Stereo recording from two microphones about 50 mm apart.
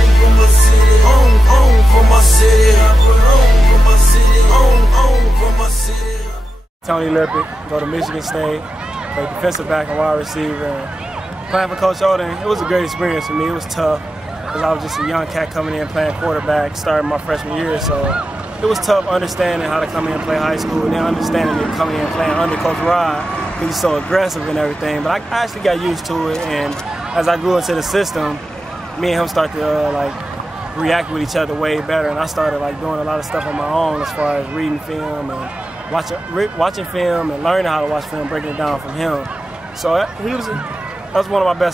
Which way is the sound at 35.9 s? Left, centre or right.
Centre.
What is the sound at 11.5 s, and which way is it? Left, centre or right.
Speech, centre.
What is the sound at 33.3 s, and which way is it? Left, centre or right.
Speech, centre.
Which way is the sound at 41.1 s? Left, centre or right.
Centre.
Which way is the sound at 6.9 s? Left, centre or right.
Centre.